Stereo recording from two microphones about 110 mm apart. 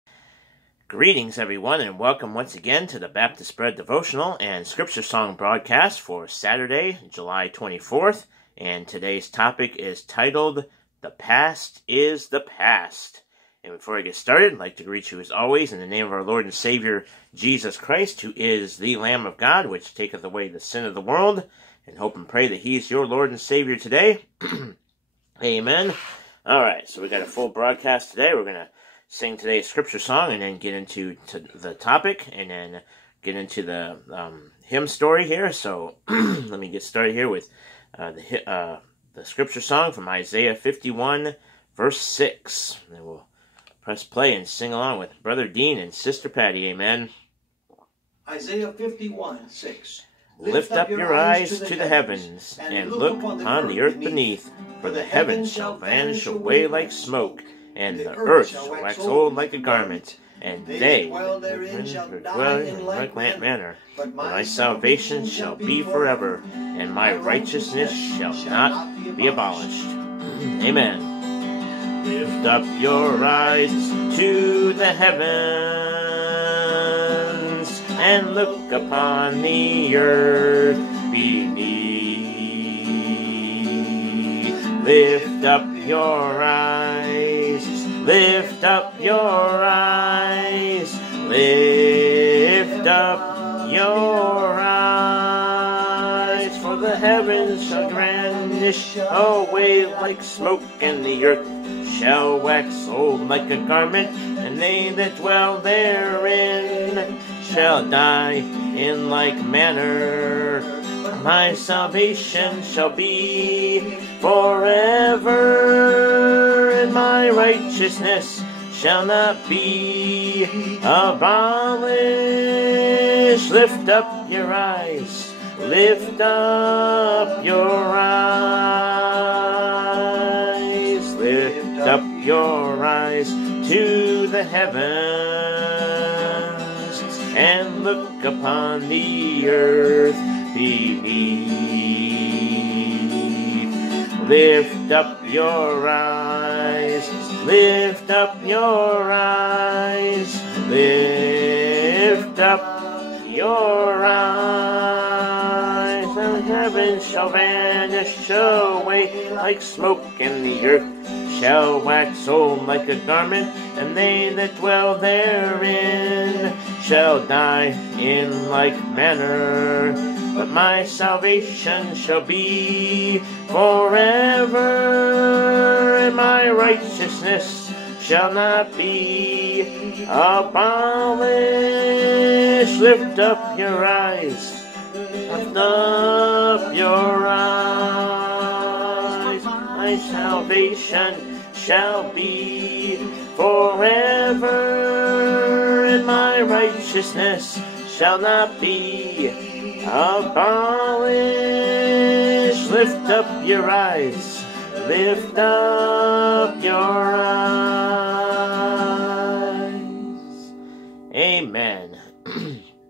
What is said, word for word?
Greetings, everyone, and welcome once again to the Baptist Bread Devotional and Scripture Song broadcast for Saturday, July twenty-fourth, and today's topic is titled, The Past is the Past. And before I get started, I'd like to greet you as always in the name of our Lord and Savior, Jesus Christ, who is the Lamb of God, which taketh away the sin of the world, and hope and pray that He is your Lord and Savior today. Amen. All right, so we got a full broadcast today. We're going to sing today's scripture song and then get into to the topic and then get into the um, hymn story here. So let me get started here with uh, the uh, the scripture song from Isaiah fifty-one, verse six. And we'll press play and sing along with Brother Dean and Sister Patty. Amen. Isaiah fifty-one, six. Lift, Lift up, up your eyes to the, to the heavens, and, and look upon, upon the earth beneath, for the heavens shall vanish away like smoke, and the earth shall wax old like a garment, and they dwell therein shall die in like manner. But my salvation shall be forever, and my righteousness shall not be abolished. Amen. Lift up your eyes to the heavens, and look upon the earth beneath. Lift up your eyes, lift up your eyes, lift up your eyes, for the heavens shall vanish away like smoke, and the earth shall wax old like a garment, and they that dwell therein shall die in like manner. My salvation shall be forever, and my righteousness shall not be abolished. Lift up your eyes, lift up your eyes, lift up your eyes to the heavens, and look upon the earth beneath. Lift up your eyes, lift up your eyes, lift up your eyes. The heavens shall vanish away like smoke, and the earth shall wax old like a garment, and they that dwell therein shall die in like manner. But my salvation shall be forever, and my righteousness shall not be abolished. Lift up your eyes, lift up your eyes. My salvation shall be forever, and my righteousness shall not be abolished. Lift up your eyes, lift up your eyes. Amen.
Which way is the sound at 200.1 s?
30° left (ahead or behind).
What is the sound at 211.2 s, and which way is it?
Music, 30° left (ahead or behind).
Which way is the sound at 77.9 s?
30° left (ahead or behind).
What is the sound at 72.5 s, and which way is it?
Music, 35° left (ahead or behind).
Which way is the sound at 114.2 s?
30° left (ahead or behind).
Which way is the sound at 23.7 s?
20° left (ahead or behind).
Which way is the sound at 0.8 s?
25° left (ahead or behind).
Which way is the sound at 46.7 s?
25° left (ahead or behind).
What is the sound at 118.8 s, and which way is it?
Music, 30° left (ahead or behind).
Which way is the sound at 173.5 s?
35° left (ahead or behind).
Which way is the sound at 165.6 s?
35° left (ahead or behind).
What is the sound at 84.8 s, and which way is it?
Music, 30° left (ahead or behind).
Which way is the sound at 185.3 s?
35° left (ahead or behind).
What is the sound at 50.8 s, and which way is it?
A man's voice, 35° left (ahead or behind).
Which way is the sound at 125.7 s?
30° left (ahead or behind).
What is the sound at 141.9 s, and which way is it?
Music, 40° left (ahead or behind).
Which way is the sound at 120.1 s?
30° left (ahead or behind).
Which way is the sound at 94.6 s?
30° left (ahead or behind).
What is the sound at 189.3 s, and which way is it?
Music, 35° left (ahead or behind).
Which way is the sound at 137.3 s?
35° left (ahead or behind).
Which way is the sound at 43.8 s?
30° left (ahead or behind).